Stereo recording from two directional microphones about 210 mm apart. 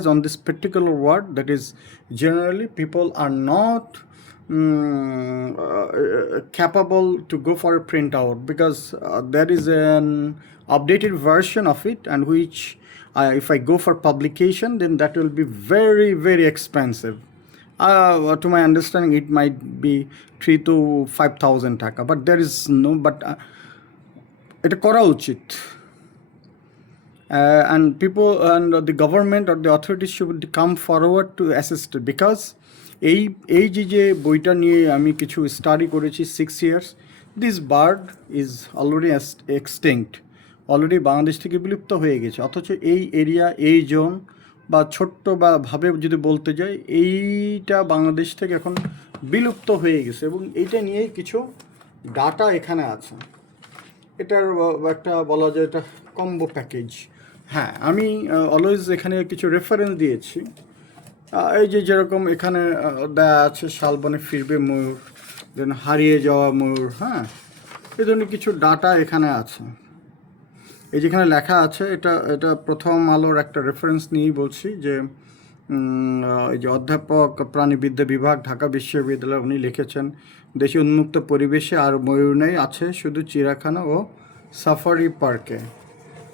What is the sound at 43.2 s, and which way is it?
A man's voice, 55° left (ahead or behind).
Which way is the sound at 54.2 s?
55° left (ahead or behind).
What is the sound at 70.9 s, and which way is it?
Speech, 55° left (ahead or behind).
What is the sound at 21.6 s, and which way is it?
Speech, 55° left (ahead or behind).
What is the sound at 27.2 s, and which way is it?
Speech, 55° left (ahead or behind).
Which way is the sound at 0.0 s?
55° left (ahead or behind).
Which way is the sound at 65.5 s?
55° left (ahead or behind).